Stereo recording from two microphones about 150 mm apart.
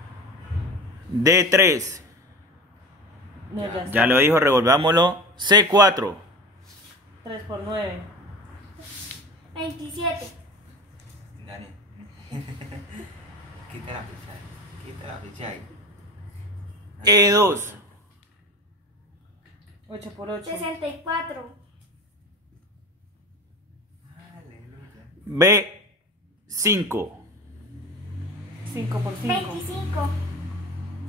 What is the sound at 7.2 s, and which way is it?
Speech, 30° right (ahead or behind).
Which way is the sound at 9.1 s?
45° left (ahead or behind).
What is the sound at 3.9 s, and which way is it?
Speech, 15° right (ahead or behind).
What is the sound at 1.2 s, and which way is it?
Speech, 20° right (ahead or behind).